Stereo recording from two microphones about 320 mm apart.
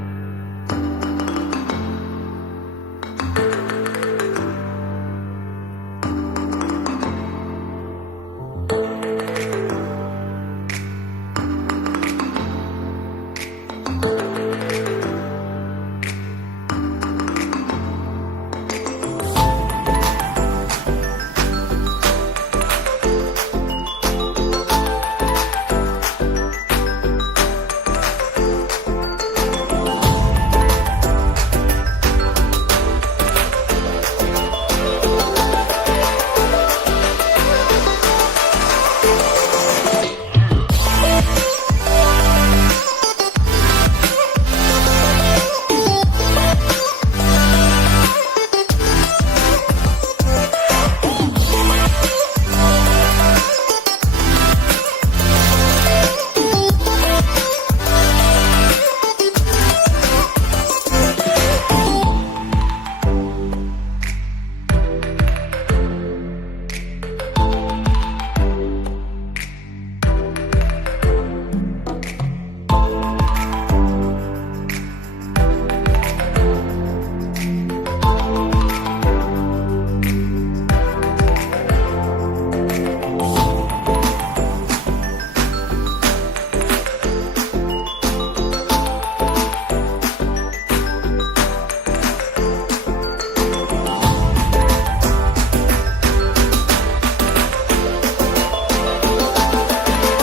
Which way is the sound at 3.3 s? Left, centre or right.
Left.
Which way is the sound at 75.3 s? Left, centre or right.
Right.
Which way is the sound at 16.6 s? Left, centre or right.
Left.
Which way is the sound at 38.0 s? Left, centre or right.
Left.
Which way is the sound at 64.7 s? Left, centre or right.
Right.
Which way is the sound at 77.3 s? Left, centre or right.
Centre.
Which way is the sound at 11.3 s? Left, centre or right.
Right.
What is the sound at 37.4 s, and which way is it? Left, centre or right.
Music, left.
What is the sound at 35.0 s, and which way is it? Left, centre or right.
Music, centre.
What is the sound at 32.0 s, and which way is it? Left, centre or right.
Music, right.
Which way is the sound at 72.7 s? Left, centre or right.
Centre.